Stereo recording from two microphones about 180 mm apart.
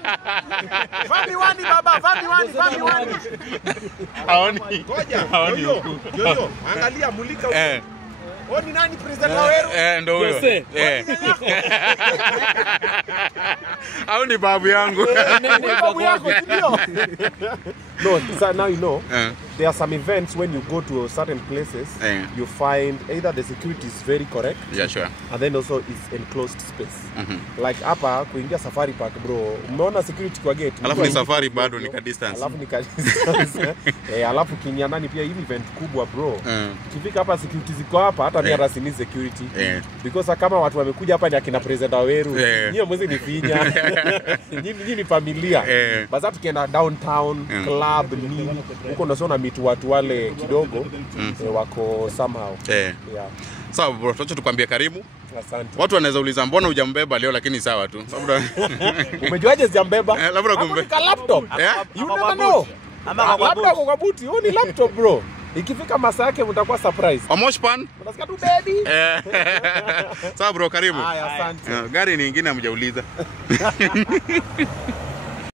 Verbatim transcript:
Vami wani baba, vami wani, vami wani. Haoni. Ngoja. Haoni. Jojo, angalia mulika huko. Eh. Oni nani president Waweru? Eh, ndo huyo. Eh. Haoni babu yangu. Babu yako ndio. No, so now you know, uh. there are some events when you go to certain places, uh. you find either the security is very correct, yeah, sure, and then also it's enclosed space. Mm-hmm. Like hapa kuingia Safari Park bro, umeona security kwa gate. Alafu ni safari bado ni ka distance. Alafu ni ka distance. Eh, alafu kinyanani pia hii event kubwa bro. Uh. Kifika hapa security ziko hapa hata mimi hata sini security. Yeah. Because kama watu wamekuja hapa ni akina president Waweru, yeah, nyinyi mwezi ni finya. Nyinyi ni familia. Yeah. Basi tukienda downtown, yeah, club nini huko unasona mitu watu wale kidogo, mm, e, wako somehow. Eh. Yeah. Sawa bro, tuache tukwambie karibu. Asante. Watu wanaweza uliza mbona hujambeba leo lakini sawa tu. Labda umejuaje sijambeba? Eh, labda kumbe. Ka laptop. Yeah? You never know. Ama labda kwa buti, hiyo ni laptop bro. Ikifika masaa yake mtakuwa surprise. Omosh pan? Unasikia tu baby. Eh. Sawa bro, karibu. Haya, asante. Gari nyingine hamjauliza.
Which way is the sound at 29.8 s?
10° left (ahead or behind).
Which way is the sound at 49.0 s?
10° left (ahead or behind).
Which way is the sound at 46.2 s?
Centre (ahead or behind).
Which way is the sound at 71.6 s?
10° left (ahead or behind).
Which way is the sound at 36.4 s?
20° right (ahead or behind).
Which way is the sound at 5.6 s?
45° left (ahead or behind).